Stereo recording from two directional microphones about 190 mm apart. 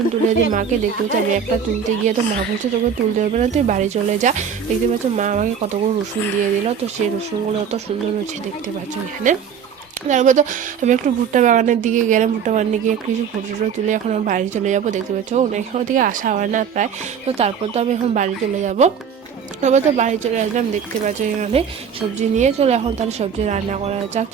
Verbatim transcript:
তুলে দিই মাকে। দেখতে পাচ্ছি আমি একটা তুলতে গিয়ে তো মা বলছে তোকে তুলতে হবে না, তুই বাড়ি চলে যা। দেখতে পাচ্ছ মা আমাকে কতগুলো রসুন দিয়ে দিল, তো সেই রসুনগুলো অত সুন্দর হয়েছে দেখতে পাচ্ছ এখানে। তারপর তো আমি একটু ভুট্টা বাগানের দিকে গেলাম, ভুট্টা বাগানে গিয়ে একটু কিছু ফটো টটো তুলে এখন আমি বাড়ি চলে যাবো। দেখতে পাচ্ছ অনেকক্ষণ থেকে আসা হয় না প্রায়, তো তারপর তো আমি এখন বাড়ি চলে যাবো। তারপর তো বাড়ি চলে আসলাম, দেখতে পাচ্ছ এখানে সবজি নিয়ে চলে এখন তাহলে সবজি রান্না করা যাক।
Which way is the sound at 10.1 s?
40° right (ahead or behind).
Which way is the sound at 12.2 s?
40° right (ahead or behind).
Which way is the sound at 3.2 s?
40° right (ahead or behind).